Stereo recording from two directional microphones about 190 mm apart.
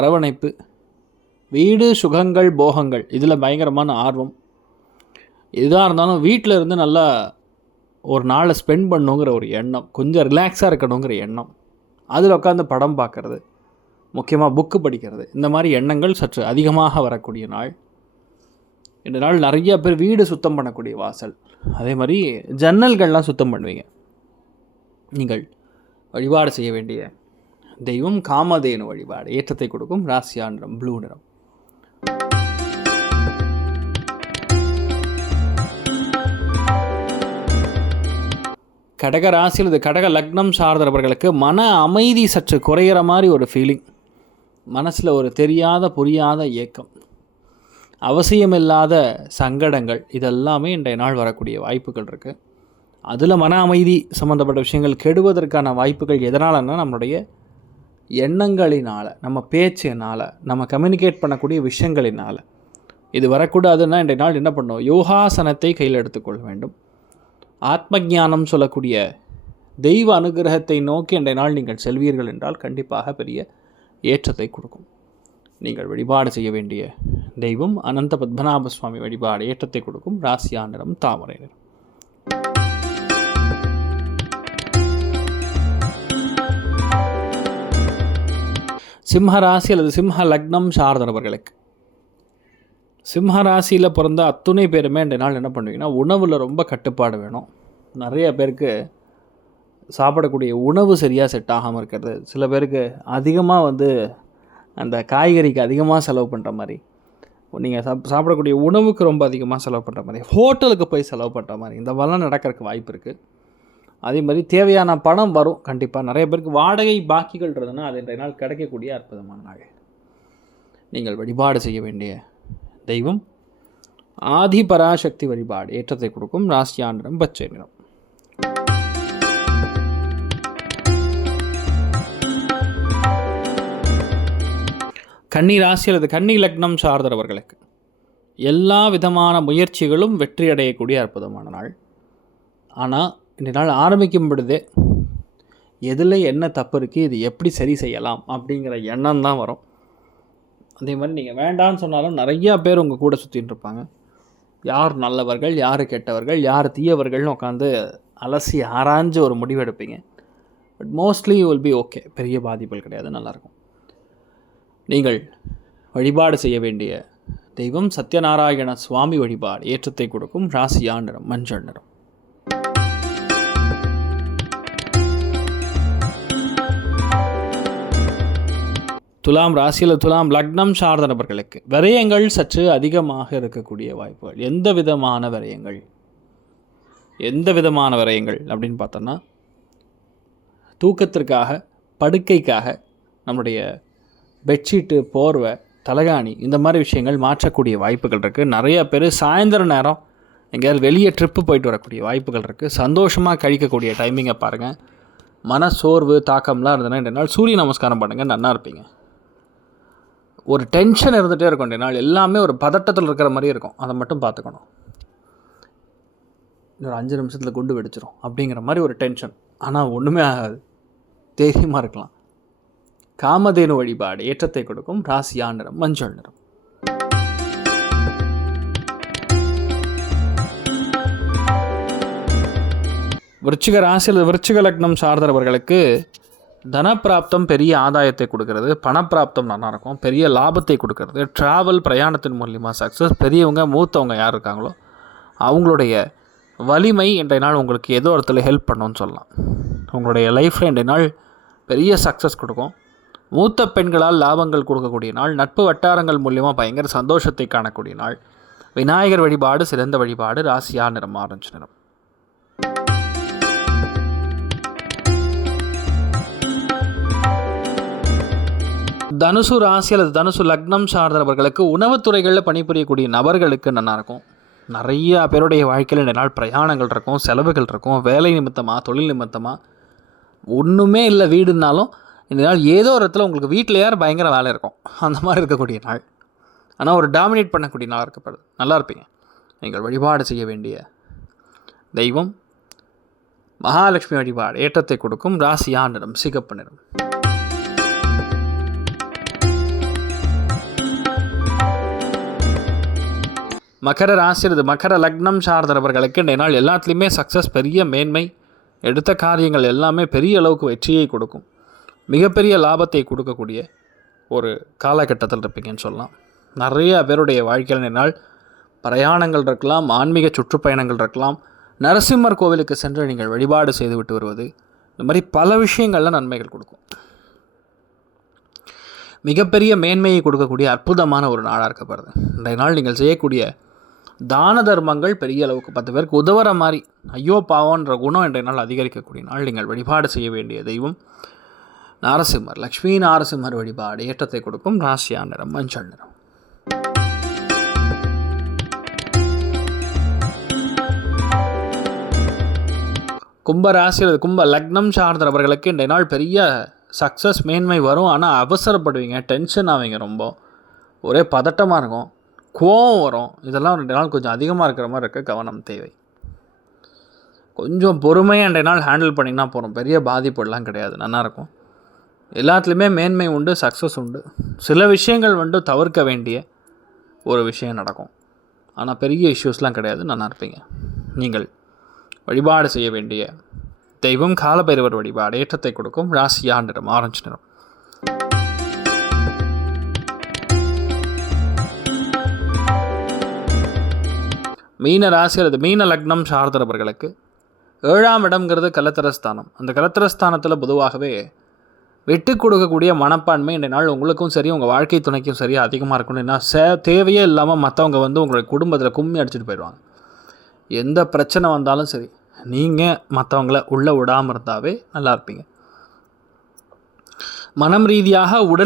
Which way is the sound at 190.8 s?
40° right (ahead or behind).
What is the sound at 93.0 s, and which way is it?
Speech, 40° right (ahead or behind).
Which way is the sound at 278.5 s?
30° right (ahead or behind).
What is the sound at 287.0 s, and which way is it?
Speech, 20° right (ahead or behind).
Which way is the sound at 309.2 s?
55° right (ahead or behind).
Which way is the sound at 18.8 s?
40° right (ahead or behind).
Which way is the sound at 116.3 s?
25° right (ahead or behind).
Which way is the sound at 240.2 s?
30° right (ahead or behind).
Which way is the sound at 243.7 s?
35° right (ahead or behind).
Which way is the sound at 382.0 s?
25° right (ahead or behind).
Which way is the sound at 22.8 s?
15° right (ahead or behind).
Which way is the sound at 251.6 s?
25° right (ahead or behind).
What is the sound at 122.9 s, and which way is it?
Speech, 30° right (ahead or behind).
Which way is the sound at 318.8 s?
20° right (ahead or behind).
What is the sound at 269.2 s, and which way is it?
Speech, 40° right (ahead or behind).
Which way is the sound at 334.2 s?
30° right (ahead or behind).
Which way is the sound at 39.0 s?
30° right (ahead or behind).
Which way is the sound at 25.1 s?
35° right (ahead or behind).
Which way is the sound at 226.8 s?
Centre (ahead or behind).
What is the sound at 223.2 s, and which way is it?
Speech, 20° right (ahead or behind).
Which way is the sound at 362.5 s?
25° right (ahead or behind).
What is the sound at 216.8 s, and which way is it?
Speech, 20° right (ahead or behind).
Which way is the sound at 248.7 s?
35° right (ahead or behind).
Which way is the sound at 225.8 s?
40° right (ahead or behind).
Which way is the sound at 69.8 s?
25° right (ahead or behind).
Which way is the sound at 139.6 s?
35° right (ahead or behind).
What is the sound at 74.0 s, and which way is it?
Speech, 30° right (ahead or behind).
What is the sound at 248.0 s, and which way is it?
Speech, 55° right (ahead or behind).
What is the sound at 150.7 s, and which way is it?
A man's voice, 30° right (ahead or behind).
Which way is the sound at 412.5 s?
15° right (ahead or behind).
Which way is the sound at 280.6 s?
30° right (ahead or behind).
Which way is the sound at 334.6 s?
15° right (ahead or behind).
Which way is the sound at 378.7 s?
35° right (ahead or behind).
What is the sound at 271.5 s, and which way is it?
Speech, 25° right (ahead or behind).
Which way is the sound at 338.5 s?
40° right (ahead or behind).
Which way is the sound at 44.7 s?
30° right (ahead or behind).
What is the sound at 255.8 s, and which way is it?
Speech, 25° right (ahead or behind).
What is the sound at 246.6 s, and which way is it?
Speech, 20° right (ahead or behind).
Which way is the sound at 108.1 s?
30° right (ahead or behind).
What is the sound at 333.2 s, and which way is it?
Speech, 40° right (ahead or behind).